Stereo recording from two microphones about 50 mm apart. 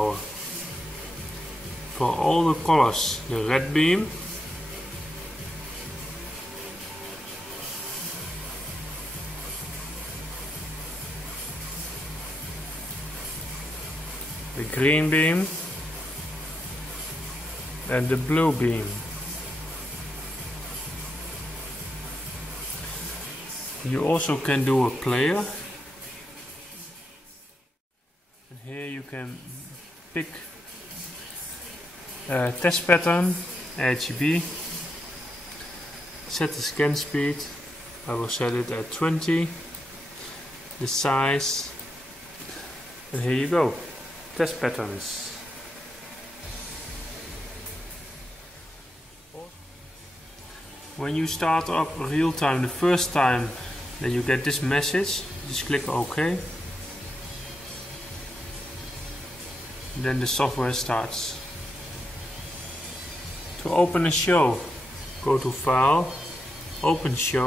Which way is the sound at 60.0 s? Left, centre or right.
Centre.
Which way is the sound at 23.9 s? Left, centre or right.
Left.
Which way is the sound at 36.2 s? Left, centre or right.
Centre.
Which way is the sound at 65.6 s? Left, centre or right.
Left.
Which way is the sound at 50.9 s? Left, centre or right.
Centre.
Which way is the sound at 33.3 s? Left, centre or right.
Centre.